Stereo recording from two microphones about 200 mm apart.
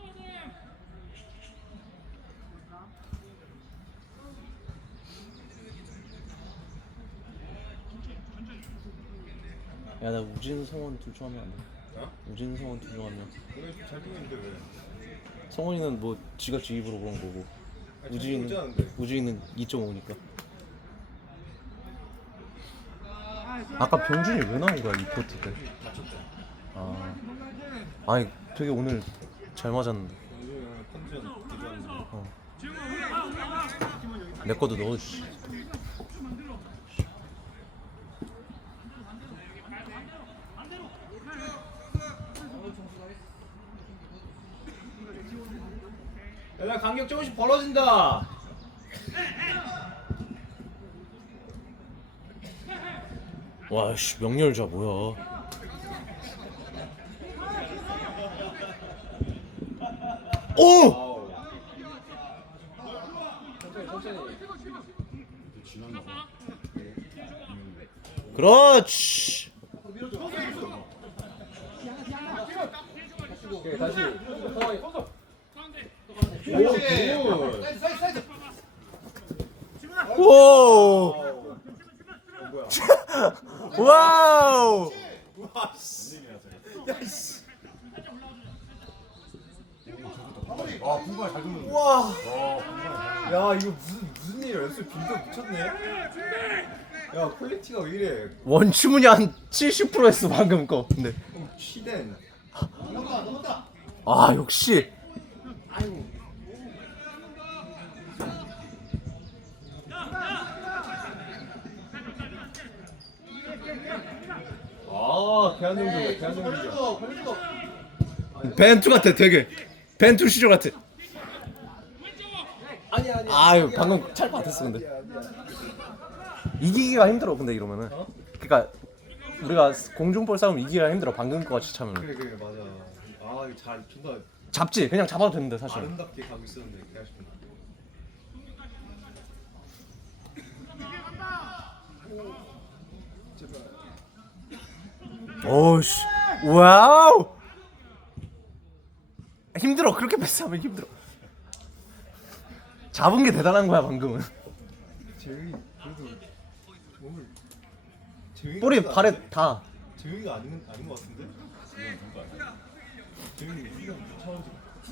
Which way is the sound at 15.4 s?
30° left (ahead or behind).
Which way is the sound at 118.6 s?
55° left (ahead or behind).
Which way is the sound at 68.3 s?
40° left (ahead or behind).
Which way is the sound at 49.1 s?
15° right (ahead or behind).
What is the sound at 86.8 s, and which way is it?
A man's voice, 10° left (ahead or behind).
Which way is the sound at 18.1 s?
35° left (ahead or behind).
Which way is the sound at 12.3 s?
30° left (ahead or behind).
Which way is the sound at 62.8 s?
40° left (ahead or behind).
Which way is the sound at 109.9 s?
Centre (ahead or behind).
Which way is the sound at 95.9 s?
15° right (ahead or behind).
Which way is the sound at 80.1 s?
35° left (ahead or behind).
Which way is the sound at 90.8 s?
20° left (ahead or behind).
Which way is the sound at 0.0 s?
35° right (ahead or behind).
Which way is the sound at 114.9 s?
35° left (ahead or behind).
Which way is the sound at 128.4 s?
5° left (ahead or behind).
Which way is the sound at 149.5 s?
10° right (ahead or behind).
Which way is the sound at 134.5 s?
Centre (ahead or behind).